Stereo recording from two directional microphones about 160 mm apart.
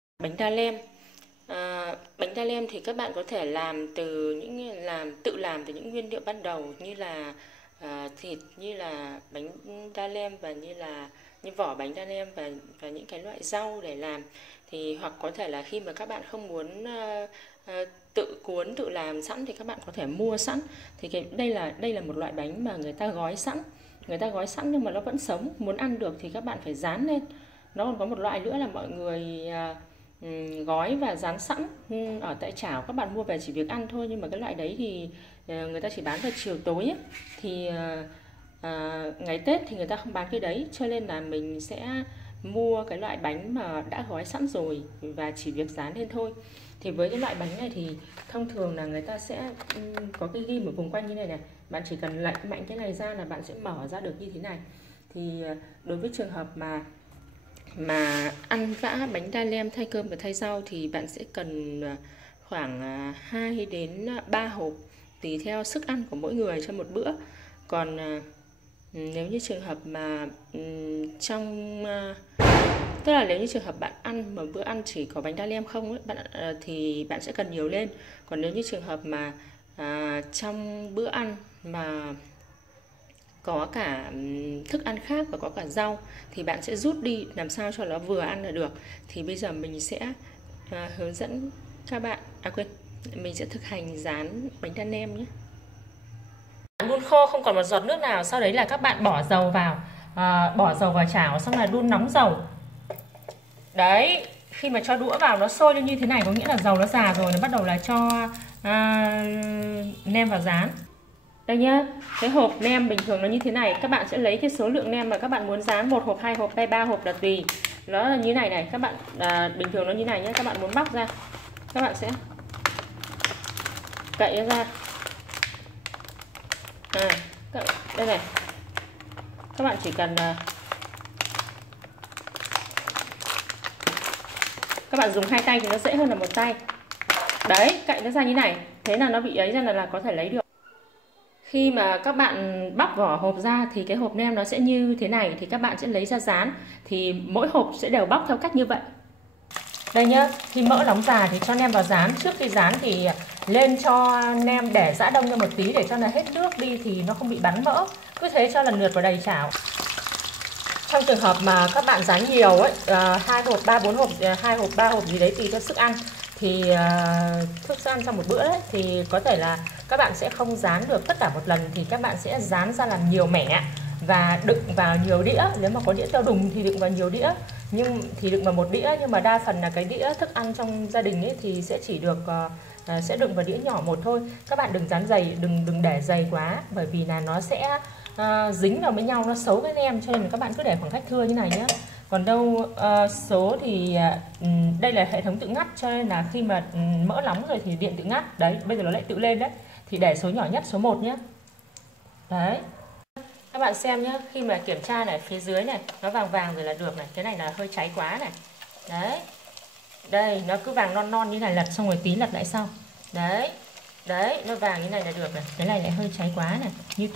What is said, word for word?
bánh đa lem. À, bánh đa lem thì các bạn có thể làm từ những làm tự làm từ những nguyên liệu ban đầu như là à, thịt, như là bánh đa lem và như là như vỏ bánh đa lem và và những cái loại rau để làm. Thì hoặc có thể là khi mà các bạn không muốn uh, uh, tự cuốn tự làm sẵn thì các bạn có thể mua sẵn. Thì cái đây là đây là một loại bánh mà người ta gói sẵn, người ta gói sẵn nhưng mà nó vẫn sống. Muốn ăn được thì các bạn phải rán lên. Nó còn có một loại nữa là mọi người uh, um, gói và rán sẵn um, ở tại chảo, các bạn mua về chỉ việc ăn thôi. Nhưng mà cái loại đấy thì uh, người ta chỉ bán vào chiều tối ấy. Thì uh, uh, ngày Tết thì người ta không bán cái đấy, cho nên là mình sẽ mua cái loại bánh mà đã gói sẵn rồi và chỉ việc dán lên thôi. Thì với cái loại bánh này thì thông thường là người ta sẽ um, có cái ghim ở vùng quanh như này này. Bạn chỉ cần lệch mạnh cái này ra là bạn sẽ mở ra được như thế này. Thì đối với trường hợp mà mà ăn vã bánh đa lem thay cơm và thay rau thì bạn sẽ cần khoảng hai đến ba hộp tùy theo sức ăn của mỗi người cho một bữa. Còn nếu như trường hợp mà trong tức là nếu như trường hợp bạn ăn mà bữa ăn chỉ có bánh đa lem không ấy, bạn thì bạn sẽ cần nhiều lên. Còn nếu như trường hợp mà à, trong bữa ăn mà có cả thức ăn khác và có cả rau thì bạn sẽ rút đi làm sao cho nó vừa ăn là được. Thì bây giờ mình sẽ à, hướng dẫn các bạn, à quên, mình sẽ thực hành rán bánh đa lem nhé. Đun khô không còn một giọt nước nào, sau đấy là các bạn bỏ dầu vào, à, bỏ dầu vào chảo, xong là đun nóng dầu. Đấy, khi mà cho đũa vào nó sôi lên như thế này có nghĩa là dầu nó già rồi, nó bắt đầu là cho à, nem vào rán. Đây nhá, cái hộp nem bình thường nó như thế này, các bạn sẽ lấy cái số lượng nem mà các bạn muốn rán, một hộp, hai hộp hay ba hộp là tùy. Nó là như này này, các bạn à, bình thường nó như này nhé, các bạn muốn móc ra, các bạn sẽ cậy nó ra. À, đây này, các bạn chỉ cần các bạn dùng hai tay thì nó dễ hơn là một tay. Đấy, cậy nó ra như này, thế là nó bị ấy ra là, là có thể lấy được. Khi mà các bạn bóc vỏ hộp ra thì cái hộp nem nó sẽ như thế này, thì các bạn sẽ lấy ra rán. Thì mỗi hộp sẽ đều bóc theo cách như vậy. Đây nhá, khi mỡ nóng già thì cho nem vào rán. Trước khi rán thì lên cho nem để giã đông ra một tí để cho nó hết nước đi thì nó không bị bắn mỡ. Cứ thế cho lần lượt vào đầy chảo. Trong trường hợp mà các bạn rán nhiều ấy, hai hộp, ba, bốn hộp, hai hộp, ba hộp gì đấy tùy theo sức ăn, thì uh, thức ăn trong một bữa đấy, thì có thể là các bạn sẽ không rán được tất cả một lần, thì các bạn sẽ rán ra làm nhiều mẻ và đựng vào nhiều đĩa. Nếu mà có đĩa tiêu đùng thì đựng vào nhiều đĩa, nhưng thì đựng vào một đĩa, nhưng mà đa phần là cái đĩa thức ăn trong gia đình ấy thì sẽ chỉ được uh, sẽ đựng vào đĩa nhỏ một thôi. Các bạn đừng rán dày, đừng đừng để dày quá, bởi vì là nó sẽ uh, dính vào với nhau, nó xấu cái nem, cho nên các bạn cứ để khoảng cách thưa như này nhé. Còn đâu uh, số thì uh, đây là hệ thống tự ngắt, cho nên là khi mà um, mỡ nóng rồi thì điện tự ngắt. Đấy, bây giờ nó lại tự lên đấy. Thì để số nhỏ nhất, số một nhé. Đấy. Các bạn xem nhé, khi mà kiểm tra này, phía dưới này, nó vàng vàng rồi là được này. Cái này là hơi cháy quá này. Đấy. Đây, nó cứ vàng non non như này, lật xong rồi tí lật lại sau. Đấy. Đấy, nó vàng như này là được này. Cái này lại hơi cháy quá này. Như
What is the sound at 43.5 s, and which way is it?
A woman's voice, centre (ahead or behind).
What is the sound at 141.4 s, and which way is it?
A woman's voice, 20° right (ahead or behind).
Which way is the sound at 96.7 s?
Centre (ahead or behind).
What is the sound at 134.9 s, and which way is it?
A woman's voice, 15° right (ahead or behind).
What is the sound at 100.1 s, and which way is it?
Speech, 20° right (ahead or behind).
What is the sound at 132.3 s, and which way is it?
Typing, 10° left (ahead or behind).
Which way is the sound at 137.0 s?
5° left (ahead or behind).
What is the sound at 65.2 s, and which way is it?
A woman's voice, centre (ahead or behind).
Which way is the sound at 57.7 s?
Centre (ahead or behind).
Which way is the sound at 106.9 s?
10° right (ahead or behind).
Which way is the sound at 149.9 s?
25° right (ahead or behind).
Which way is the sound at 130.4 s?
10° left (ahead or behind).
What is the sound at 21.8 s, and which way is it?
A woman's voice, centre (ahead or behind).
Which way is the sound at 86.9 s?
Centre (ahead or behind).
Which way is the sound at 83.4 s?
Centre (ahead or behind).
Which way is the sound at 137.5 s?
10° right (ahead or behind).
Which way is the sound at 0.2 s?
5° right (ahead or behind).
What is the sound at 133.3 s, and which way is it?
Crumpling, 10° left (ahead or behind).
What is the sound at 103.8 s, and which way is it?
Speech, 10° right (ahead or behind).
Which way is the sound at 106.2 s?
5° left (ahead or behind).